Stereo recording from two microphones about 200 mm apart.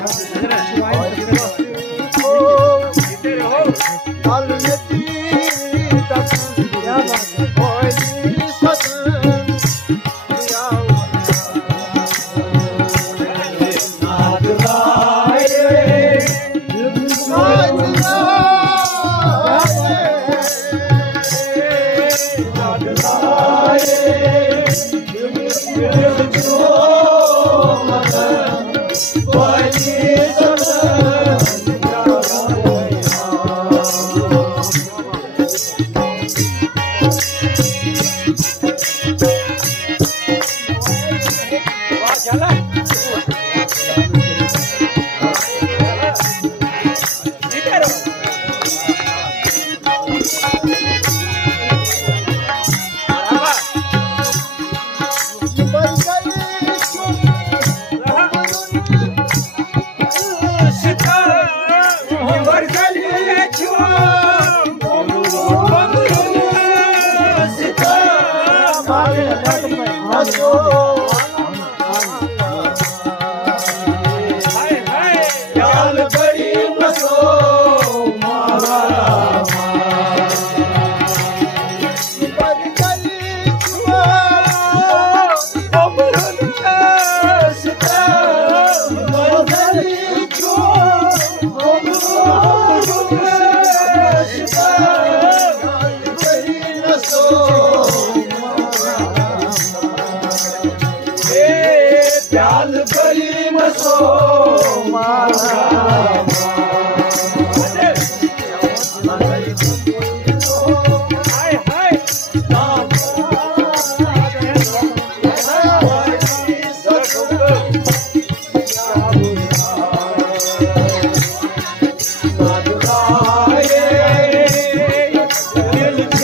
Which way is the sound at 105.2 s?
40° right (ahead or behind).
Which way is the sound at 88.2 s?
35° right (ahead or behind).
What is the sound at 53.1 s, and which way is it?
Music, centre (ahead or behind).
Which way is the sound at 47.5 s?
45° right (ahead or behind).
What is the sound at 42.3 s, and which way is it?
Speech, 30° right (ahead or behind).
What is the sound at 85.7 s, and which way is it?
Music, 10° right (ahead or behind).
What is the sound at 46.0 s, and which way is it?
Music, 30° right (ahead or behind).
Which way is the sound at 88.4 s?
25° right (ahead or behind).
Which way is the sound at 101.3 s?
35° right (ahead or behind).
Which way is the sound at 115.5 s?
50° right (ahead or behind).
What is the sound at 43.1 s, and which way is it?
Music, 45° right (ahead or behind).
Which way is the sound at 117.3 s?
35° right (ahead or behind).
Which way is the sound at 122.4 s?
35° right (ahead or behind).